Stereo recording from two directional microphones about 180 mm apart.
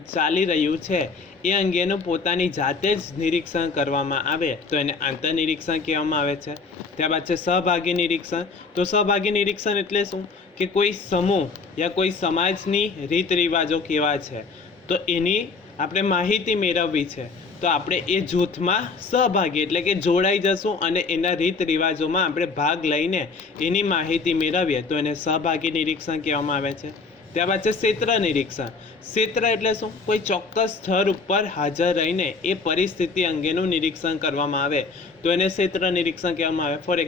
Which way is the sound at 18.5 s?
35° left (ahead or behind).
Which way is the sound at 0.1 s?
45° left (ahead or behind).